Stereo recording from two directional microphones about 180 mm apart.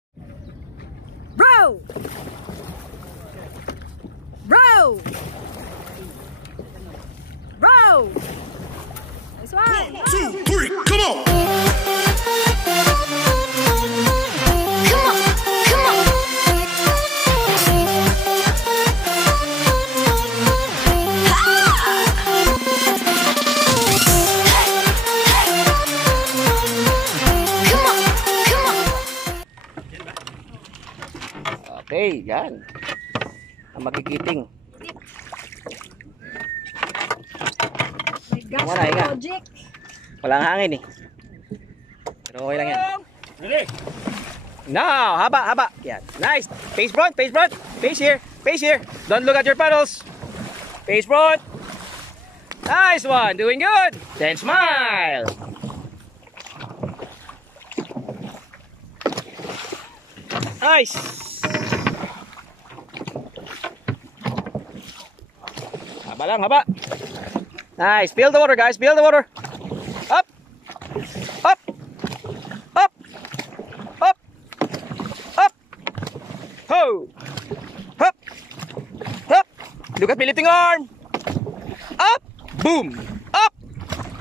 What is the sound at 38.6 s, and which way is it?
Speech, 5° left (ahead or behind).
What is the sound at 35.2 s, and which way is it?
Boat, 15° left (ahead or behind).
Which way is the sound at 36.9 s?
15° left (ahead or behind).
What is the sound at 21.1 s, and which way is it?
Music, centre (ahead or behind).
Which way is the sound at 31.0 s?
Centre (ahead or behind).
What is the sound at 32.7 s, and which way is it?
Vehicle, centre (ahead or behind).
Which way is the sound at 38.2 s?
30° left (ahead or behind).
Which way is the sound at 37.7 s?
15° left (ahead or behind).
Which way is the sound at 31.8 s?
10° right (ahead or behind).